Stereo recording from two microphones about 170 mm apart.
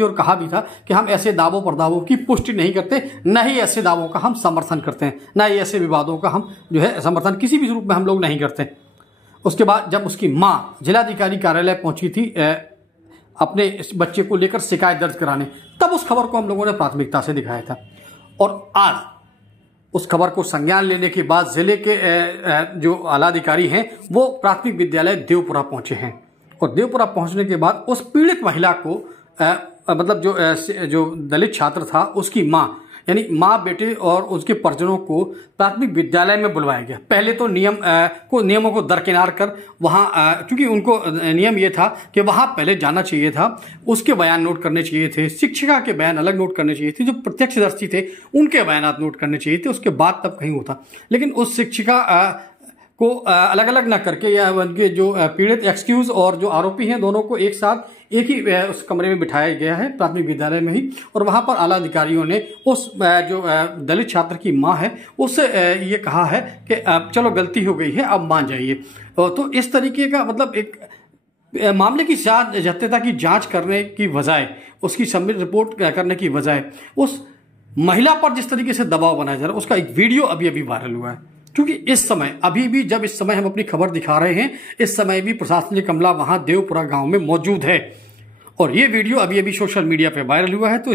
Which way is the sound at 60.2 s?
35° right (ahead or behind).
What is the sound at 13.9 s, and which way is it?
A man's voice, 35° right (ahead or behind).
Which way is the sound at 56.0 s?
20° right (ahead or behind).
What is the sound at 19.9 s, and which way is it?
A man's voice, 20° right (ahead or behind).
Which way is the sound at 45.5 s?
40° right (ahead or behind).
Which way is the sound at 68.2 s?
40° right (ahead or behind).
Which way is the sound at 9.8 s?
10° right (ahead or behind).